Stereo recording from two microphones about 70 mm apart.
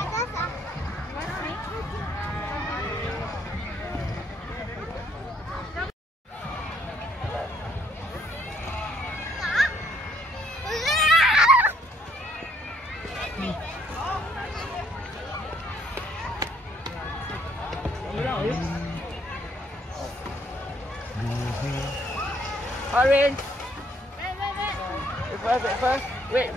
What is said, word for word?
Orange. Wait, wait, wait. Wait first, wait first. Wait.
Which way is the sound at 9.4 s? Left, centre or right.
Centre.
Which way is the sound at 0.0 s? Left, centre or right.
Left.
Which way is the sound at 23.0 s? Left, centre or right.
Right.